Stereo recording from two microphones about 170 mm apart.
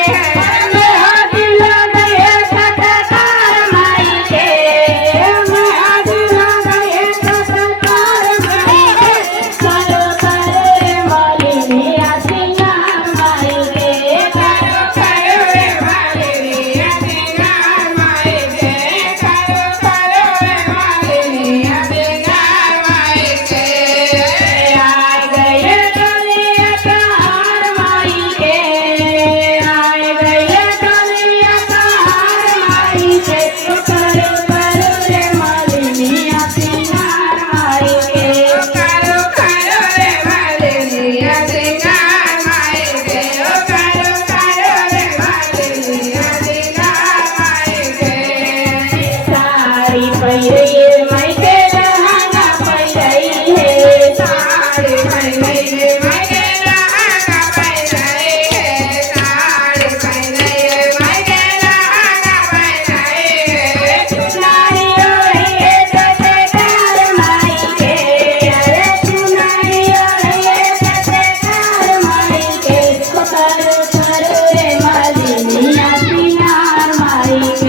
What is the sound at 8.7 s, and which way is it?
Music, 45° left (ahead or behind).